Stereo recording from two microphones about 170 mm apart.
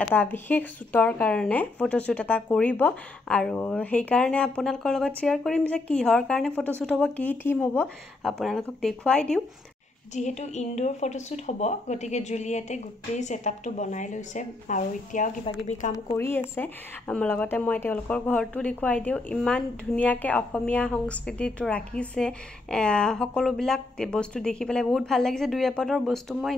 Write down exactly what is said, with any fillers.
এটা বিশেষ শ্বুটৰ কাৰণে ফটোশ্বুট এটা কৰিব আৰু সেই কাৰণে আপোনালোকৰ লগত শ্বেয়াৰ কৰিম যে কিহৰ কাৰণে ফটোশ্বুট হ'ব কি থিম হ'ব আপোনালোকক দেখুৱাই দিওঁ যেহেতু ইনডোৰ ফটোশ্বুট হ'ব গতিকে জুলিয়েটে গোটেই সেটআপটো বনাই লৈছে আৰু এতিয়াও কিবা কিবি কাম কৰি আছে লগতে মই তেওঁলোকৰ ঘৰটো দেখুৱাই দিওঁ ইমান ধুনীয়াকৈ অসমীয়া সংস্কৃতিটো ৰাখিছে সকলোবিলাক বস্তু দেখি পেলাই বহুত ভাল লাগিছে দুই এপদৰ বস্তু মই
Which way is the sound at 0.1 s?
10° left (ahead or behind).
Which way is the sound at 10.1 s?
45° left (ahead or behind).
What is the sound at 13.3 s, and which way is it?
A woman's voice, 45° left (ahead or behind).